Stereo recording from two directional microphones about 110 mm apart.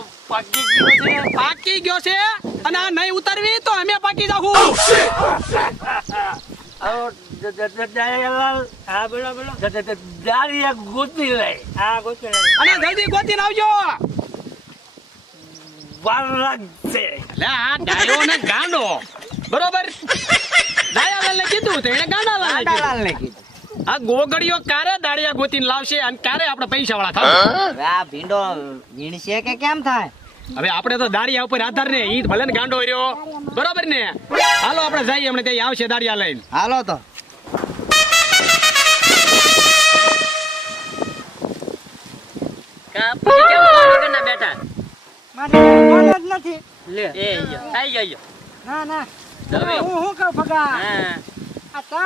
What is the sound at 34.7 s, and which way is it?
Speech, 5° left (ahead or behind).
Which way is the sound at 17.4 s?
Centre (ahead or behind).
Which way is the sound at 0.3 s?
5° left (ahead or behind).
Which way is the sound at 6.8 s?
Centre (ahead or behind).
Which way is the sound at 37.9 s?
Centre (ahead or behind).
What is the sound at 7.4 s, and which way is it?
Speech, 15° left (ahead or behind).